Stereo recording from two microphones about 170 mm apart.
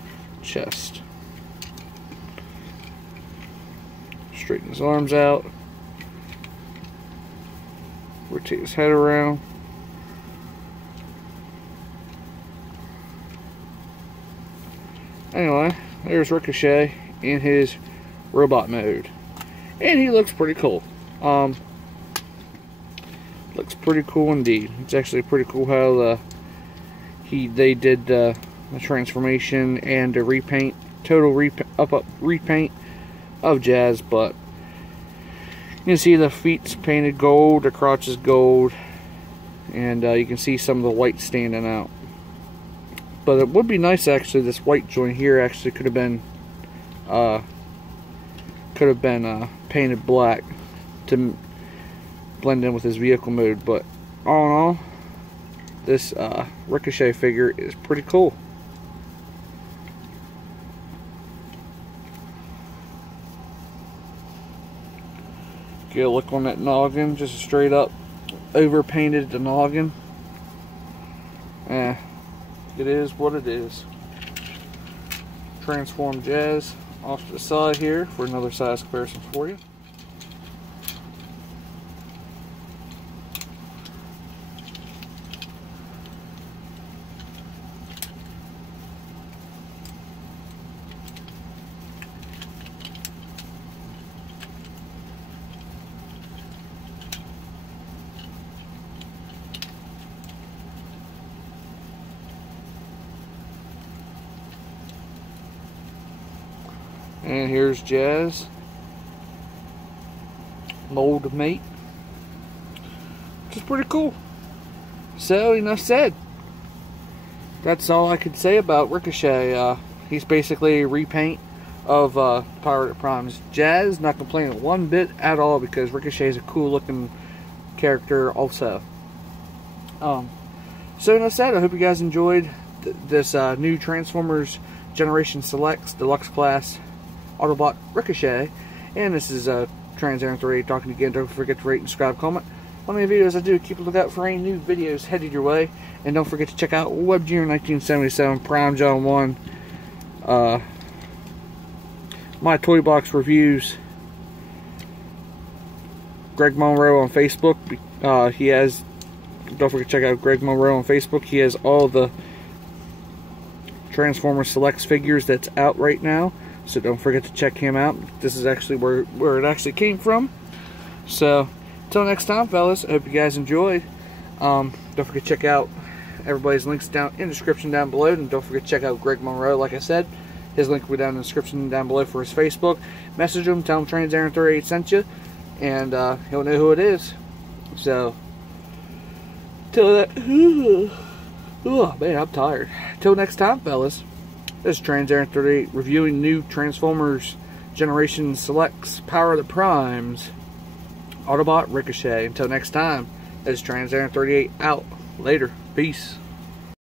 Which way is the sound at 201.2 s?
5° right (ahead or behind).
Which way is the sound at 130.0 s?
5° left (ahead or behind).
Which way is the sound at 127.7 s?
15° right (ahead or behind).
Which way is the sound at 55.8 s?
5° right (ahead or behind).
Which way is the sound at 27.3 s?
Centre (ahead or behind).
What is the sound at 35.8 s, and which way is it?
Speech, centre (ahead or behind).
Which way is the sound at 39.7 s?
Centre (ahead or behind).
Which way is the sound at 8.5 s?
10° left (ahead or behind).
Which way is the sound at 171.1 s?
Centre (ahead or behind).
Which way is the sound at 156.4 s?
5° left (ahead or behind).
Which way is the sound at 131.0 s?
15° right (ahead or behind).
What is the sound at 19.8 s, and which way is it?
Speech, 10° left (ahead or behind).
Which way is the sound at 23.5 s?
Centre (ahead or behind).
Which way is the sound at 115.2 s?
Centre (ahead or behind).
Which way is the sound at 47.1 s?
5° left (ahead or behind).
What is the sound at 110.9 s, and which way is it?
Speech, 5° left (ahead or behind).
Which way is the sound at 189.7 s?
15° right (ahead or behind).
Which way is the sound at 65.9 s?
Centre (ahead or behind).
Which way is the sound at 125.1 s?
5° right (ahead or behind).